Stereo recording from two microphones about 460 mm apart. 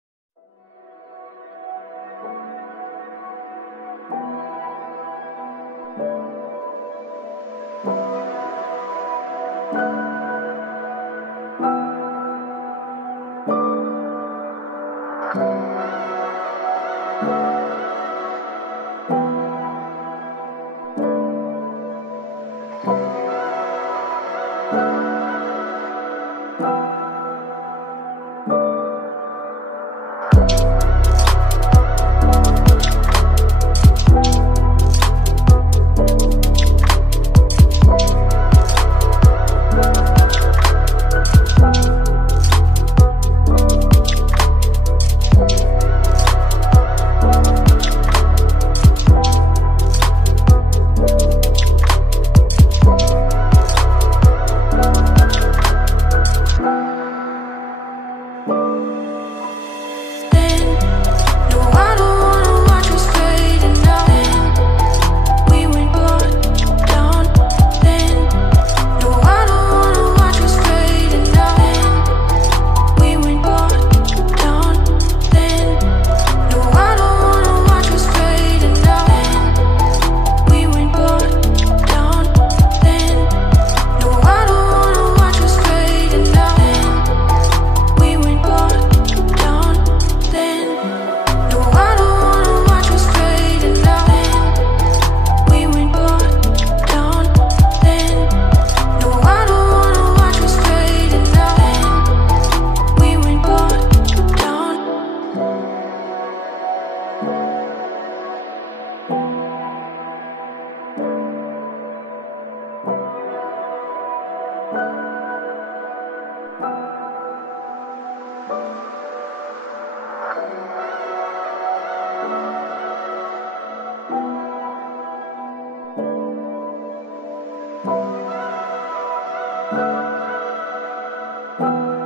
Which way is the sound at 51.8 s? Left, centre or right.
Centre.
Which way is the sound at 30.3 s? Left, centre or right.
Centre.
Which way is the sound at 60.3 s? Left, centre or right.
Centre.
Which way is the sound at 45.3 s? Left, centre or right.
Centre.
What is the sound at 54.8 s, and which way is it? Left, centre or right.
Music, centre.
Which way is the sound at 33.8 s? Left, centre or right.
Centre.